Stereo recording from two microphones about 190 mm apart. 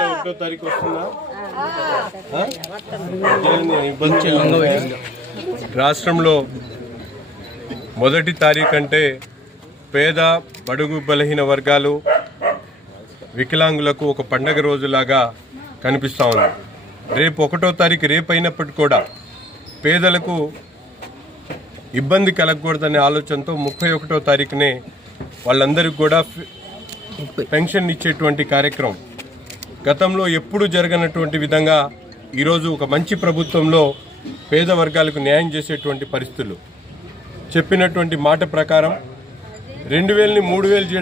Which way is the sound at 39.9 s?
5° right (ahead or behind).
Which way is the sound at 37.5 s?
5° right (ahead or behind).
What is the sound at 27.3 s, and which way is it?
A man's voice, 10° right (ahead or behind).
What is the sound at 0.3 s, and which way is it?
Speech, 35° right (ahead or behind).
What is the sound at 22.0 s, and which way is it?
A man's voice, 5° right (ahead or behind).